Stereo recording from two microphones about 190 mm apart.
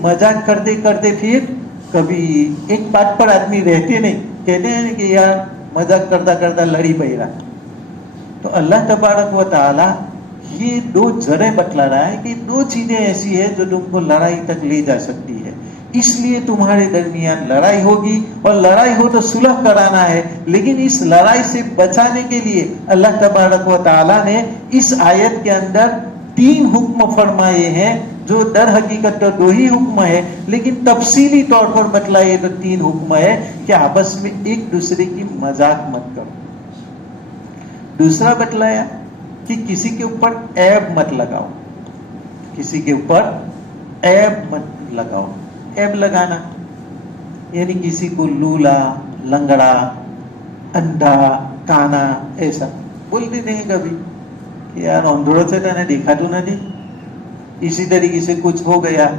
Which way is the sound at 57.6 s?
50° right (ahead or behind).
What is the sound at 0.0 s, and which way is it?
Speech, 45° right (ahead or behind).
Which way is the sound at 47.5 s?
45° right (ahead or behind).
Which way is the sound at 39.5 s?
45° right (ahead or behind).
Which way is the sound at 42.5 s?
45° right (ahead or behind).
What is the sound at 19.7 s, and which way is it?
A woman's voice, 45° right (ahead or behind).